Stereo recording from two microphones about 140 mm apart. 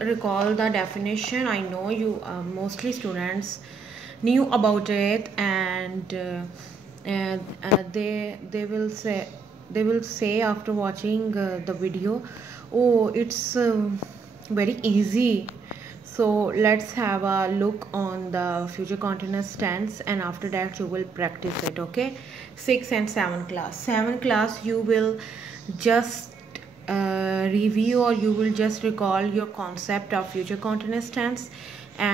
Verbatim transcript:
recall the definition. I know you uh, mostly students knew about it, and uh, and uh, they they will say they will say after watching uh, the video, oh, it's uh, very easy. So let's have a look on the future continuous tense, and after that you will practice it. Okay, six and seven class. Seven class you will just uh, review, or you will just recall your concept of future continuous tense.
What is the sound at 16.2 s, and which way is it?
A woman's voice, 15° right (ahead or behind).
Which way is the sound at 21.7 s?
Centre (ahead or behind).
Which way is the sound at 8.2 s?
15° right (ahead or behind).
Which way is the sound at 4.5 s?
5° left (ahead or behind).